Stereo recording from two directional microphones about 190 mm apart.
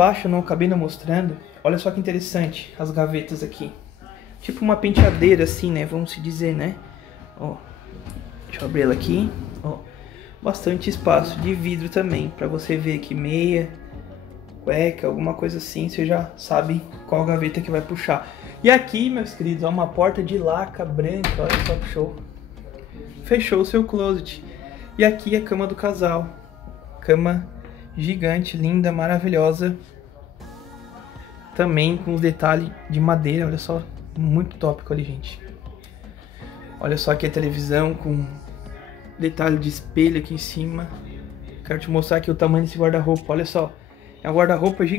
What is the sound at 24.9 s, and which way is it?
Speech, 15° right (ahead or behind).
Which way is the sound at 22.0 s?
5° right (ahead or behind).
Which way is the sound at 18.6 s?
15° right (ahead or behind).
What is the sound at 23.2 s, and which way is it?
Speech, 10° right (ahead or behind).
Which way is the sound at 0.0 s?
10° right (ahead or behind).